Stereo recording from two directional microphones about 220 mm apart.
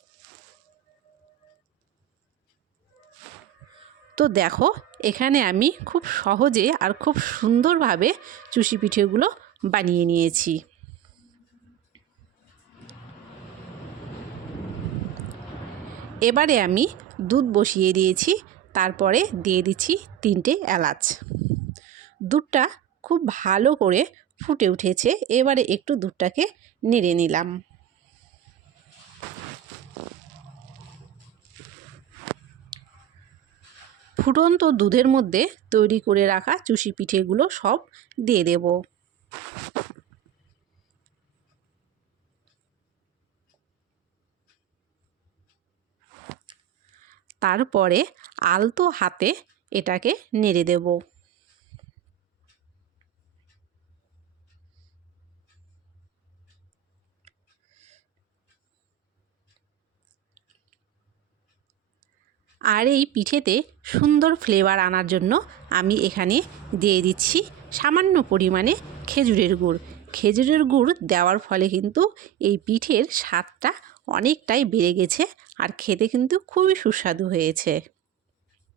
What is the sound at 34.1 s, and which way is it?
A woman's voice, 40° right (ahead or behind).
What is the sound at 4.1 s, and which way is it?
Speech, 40° right (ahead or behind).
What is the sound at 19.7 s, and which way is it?
A woman's voice, 40° right (ahead or behind).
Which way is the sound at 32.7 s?
20° right (ahead or behind).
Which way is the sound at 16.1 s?
40° right (ahead or behind).